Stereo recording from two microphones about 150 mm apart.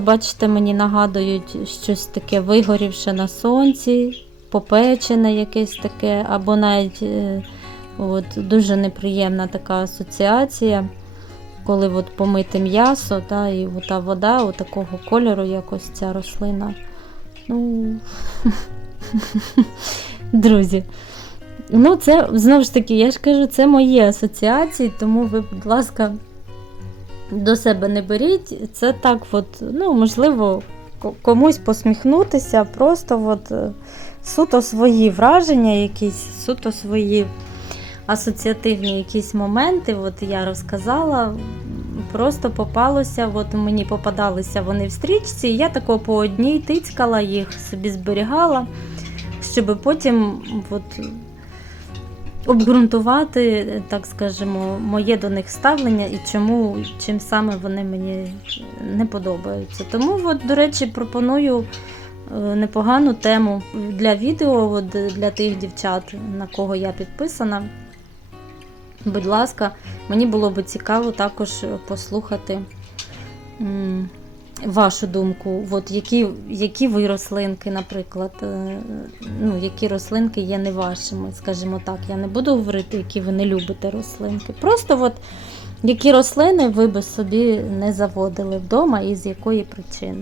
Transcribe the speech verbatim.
Бачите, мені нагадують щось таке вигорівше на сонці, попечене якесь таке, або навіть от, дуже неприємна така асоціація, коли от помити м'ясо, та, і та вода от такого кольору якось ця рослина. Ну, друзі, ну це, знову ж таки, я ж кажу, це мої асоціації, тому ви, будь ласка, до себе не беріть. Це так от, ну, можливо, комусь посміхнутися, просто от суто свої враження якісь, суто свої асоціативні якісь моменти, от я розказала, просто попалося, от мені попадалися вони в стрічці, і я тако по одній тицькала їх, собі зберігала, щоб потім от обґрунтувати, так скажемо, моє до них ставлення і чому, чим саме вони мені не подобаються. Тому, от, до речі, пропоную непогану тему для відео, от, для тих дівчат, на кого я підписана. Будь ласка, мені було б цікаво також послухати м, вашу думку, от які, які ви рослинки, наприклад, ну, які рослинки є не вашими, скажімо так. Я не буду говорити, які ви не любите рослинки. Просто от, які рослини ви би собі не заводили вдома і з якої причини.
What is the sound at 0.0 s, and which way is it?
Speech, 35° right (ahead or behind).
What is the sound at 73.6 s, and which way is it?
Speech, 15° right (ahead or behind).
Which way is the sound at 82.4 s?
40° right (ahead or behind).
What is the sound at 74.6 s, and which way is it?
A woman's voice, 25° right (ahead or behind).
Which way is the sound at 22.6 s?
40° right (ahead or behind).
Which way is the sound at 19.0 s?
25° right (ahead or behind).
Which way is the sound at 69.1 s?
20° right (ahead or behind).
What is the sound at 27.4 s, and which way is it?
A woman's voice, 30° right (ahead or behind).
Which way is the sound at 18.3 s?
25° right (ahead or behind).